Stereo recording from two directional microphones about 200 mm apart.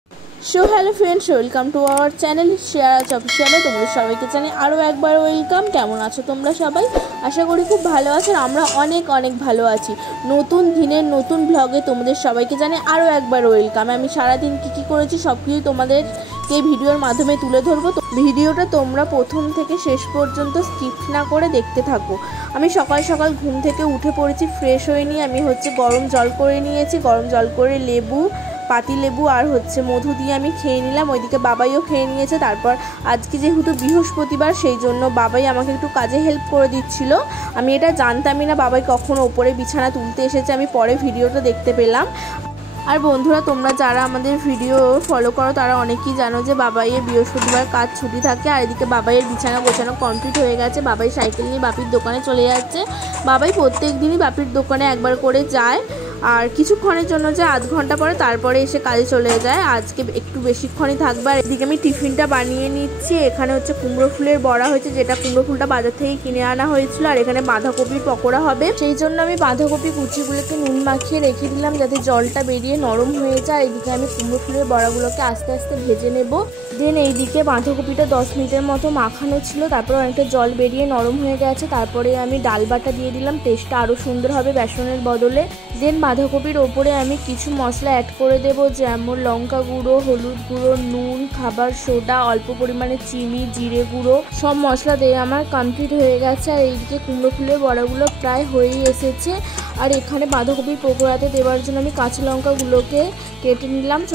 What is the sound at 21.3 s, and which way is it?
Speech, 15° right (ahead or behind).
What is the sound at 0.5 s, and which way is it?
A woman's voice, 20° right (ahead or behind).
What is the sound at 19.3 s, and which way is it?
Speech, centre (ahead or behind).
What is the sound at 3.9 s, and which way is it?
A woman's voice, 20° right (ahead or behind).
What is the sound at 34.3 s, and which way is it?
Speech, 15° right (ahead or behind).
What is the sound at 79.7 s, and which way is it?
A woman's voice, 20° right (ahead or behind).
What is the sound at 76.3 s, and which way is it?
Speech, 15° right (ahead or behind).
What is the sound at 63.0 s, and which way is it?
Speech, 10° right (ahead or behind).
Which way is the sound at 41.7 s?
15° right (ahead or behind).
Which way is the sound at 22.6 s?
15° right (ahead or behind).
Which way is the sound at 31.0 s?
15° right (ahead or behind).